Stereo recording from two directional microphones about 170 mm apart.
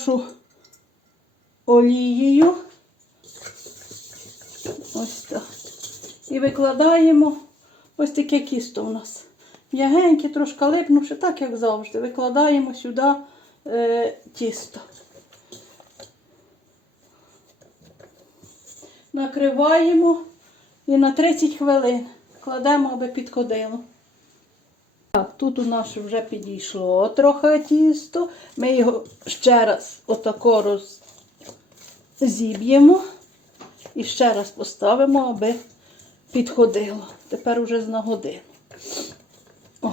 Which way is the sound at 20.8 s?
35° left (ahead or behind).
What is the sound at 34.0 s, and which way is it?
Speech, 35° left (ahead or behind).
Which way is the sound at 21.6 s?
25° left (ahead or behind).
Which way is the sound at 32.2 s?
35° left (ahead or behind).